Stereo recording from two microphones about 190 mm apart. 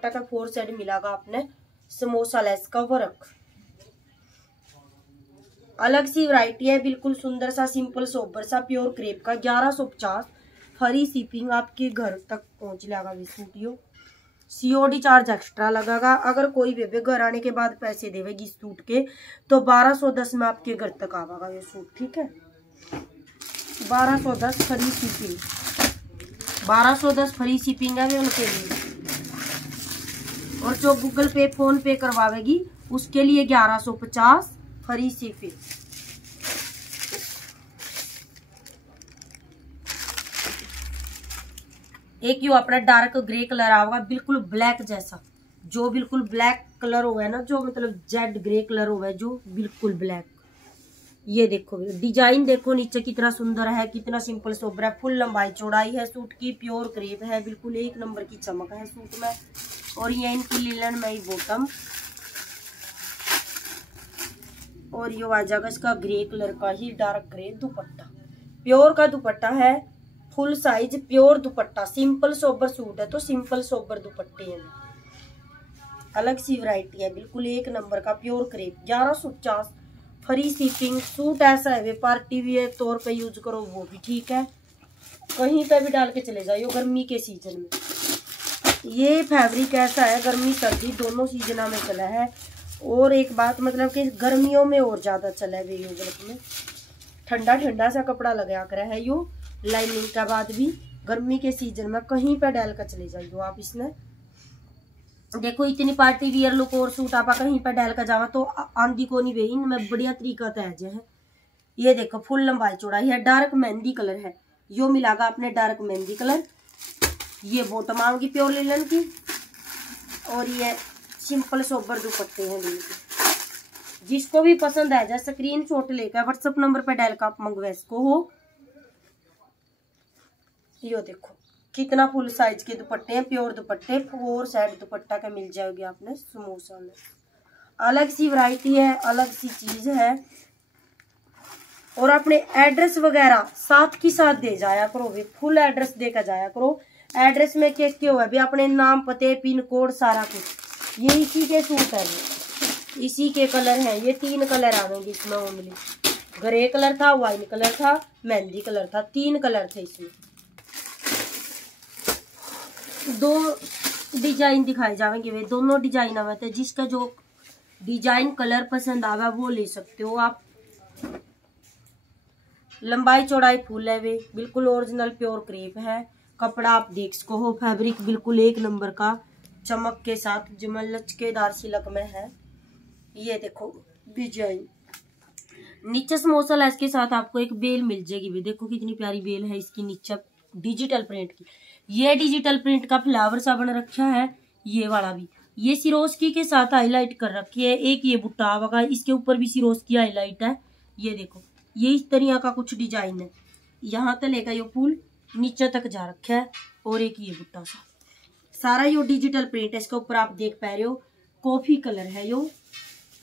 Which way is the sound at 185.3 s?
10° right (ahead or behind).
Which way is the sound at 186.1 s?
10° right (ahead or behind).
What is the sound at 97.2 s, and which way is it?
A woman's voice, 5° right (ahead or behind).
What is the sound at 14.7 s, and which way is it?
Speech, 10° right (ahead or behind).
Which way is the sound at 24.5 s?
15° right (ahead or behind).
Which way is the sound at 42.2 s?
5° right (ahead or behind).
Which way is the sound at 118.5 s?
10° right (ahead or behind).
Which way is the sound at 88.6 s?
10° right (ahead or behind).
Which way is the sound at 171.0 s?
5° right (ahead or behind).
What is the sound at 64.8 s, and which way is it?
Speech, 5° right (ahead or behind).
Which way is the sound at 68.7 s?
5° right (ahead or behind).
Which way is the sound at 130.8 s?
10° right (ahead or behind).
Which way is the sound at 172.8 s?
10° right (ahead or behind).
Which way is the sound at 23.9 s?
5° right (ahead or behind).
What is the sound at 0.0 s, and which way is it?
A woman's voice, 5° right (ahead or behind).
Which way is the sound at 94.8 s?
10° right (ahead or behind).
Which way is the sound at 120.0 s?
10° right (ahead or behind).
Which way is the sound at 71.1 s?
5° right (ahead or behind).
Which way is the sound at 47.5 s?
15° right (ahead or behind).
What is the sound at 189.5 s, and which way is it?
A woman's voice, 5° right (ahead or behind).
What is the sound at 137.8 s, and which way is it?
Speech, 15° right (ahead or behind).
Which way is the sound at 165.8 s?
10° right (ahead or behind).